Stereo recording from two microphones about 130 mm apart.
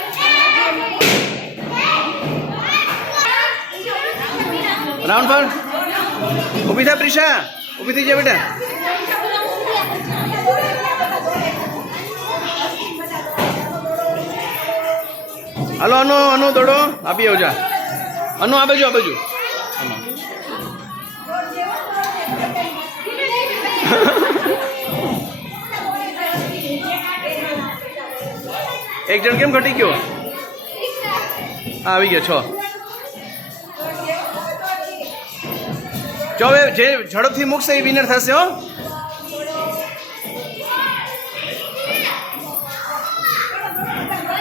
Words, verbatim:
Round પર ઊભી થા પ્રિશા, ઊભી થઈ જા બેટા. હાલો અનુ, અનુ દોડો, આપી આવ જા. અનુ આ બાજુ, આ બાજુ. એક જણ કેમ ઘટી ગયો? આવી ગયો. છ જો હવે જે ઝડપથી મૂકશે એ વિનર થશે. હો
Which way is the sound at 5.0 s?
35° right (ahead or behind).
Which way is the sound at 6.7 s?
20° right (ahead or behind).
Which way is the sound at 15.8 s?
25° right (ahead or behind).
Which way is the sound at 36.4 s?
15° right (ahead or behind).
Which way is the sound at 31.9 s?
25° right (ahead or behind).